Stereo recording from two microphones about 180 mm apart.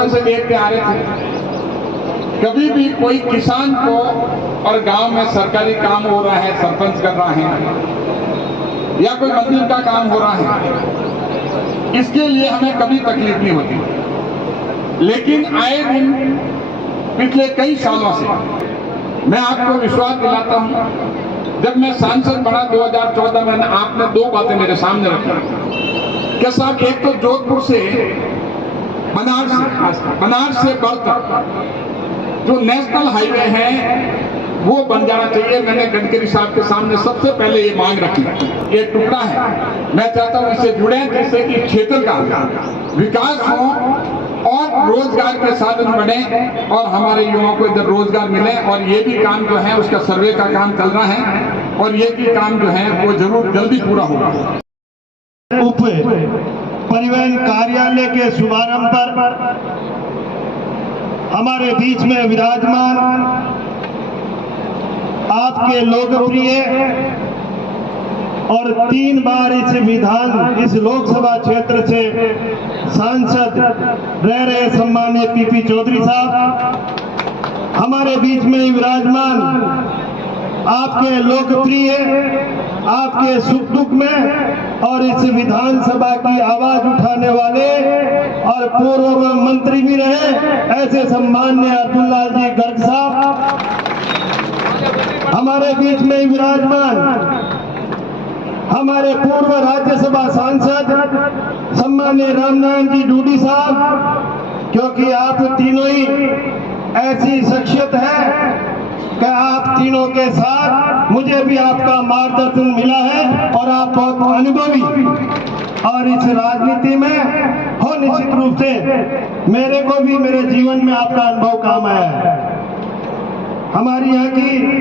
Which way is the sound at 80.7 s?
35° right (ahead or behind).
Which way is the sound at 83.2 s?
35° right (ahead or behind).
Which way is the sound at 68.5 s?
40° right (ahead or behind).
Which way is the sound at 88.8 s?
35° right (ahead or behind).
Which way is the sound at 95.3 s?
40° right (ahead or behind).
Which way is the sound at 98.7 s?
35° right (ahead or behind).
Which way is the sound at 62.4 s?
40° right (ahead or behind).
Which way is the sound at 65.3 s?
40° right (ahead or behind).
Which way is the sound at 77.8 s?
35° right (ahead or behind).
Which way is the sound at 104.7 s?
35° right (ahead or behind).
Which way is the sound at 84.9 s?
35° right (ahead or behind).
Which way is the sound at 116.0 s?
35° right (ahead or behind).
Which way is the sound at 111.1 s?
40° right (ahead or behind).